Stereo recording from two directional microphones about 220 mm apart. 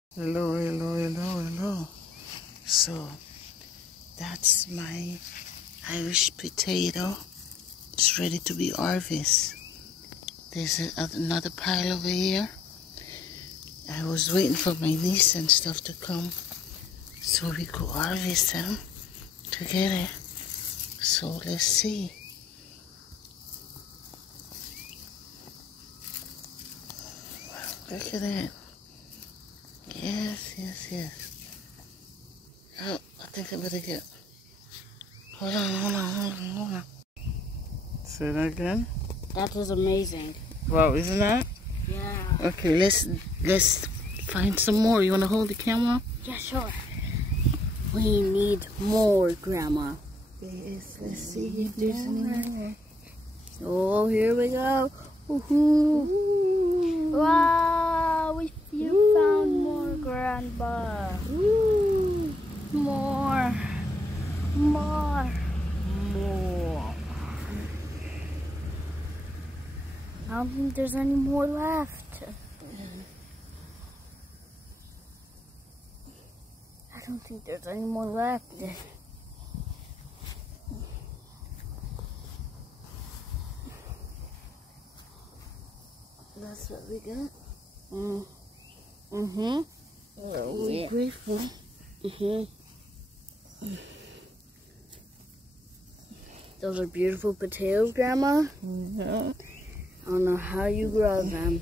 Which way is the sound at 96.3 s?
25° right (ahead or behind).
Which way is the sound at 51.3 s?
35° right (ahead or behind).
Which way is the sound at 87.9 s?
15° right (ahead or behind).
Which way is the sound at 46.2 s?
10° right (ahead or behind).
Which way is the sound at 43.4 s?
5° right (ahead or behind).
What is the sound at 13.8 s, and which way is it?
Speech, 10° left (ahead or behind).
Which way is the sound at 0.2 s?
5° right (ahead or behind).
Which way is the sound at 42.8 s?
25° right (ahead or behind).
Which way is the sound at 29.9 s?
5° left (ahead or behind).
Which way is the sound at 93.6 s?
55° right (ahead or behind).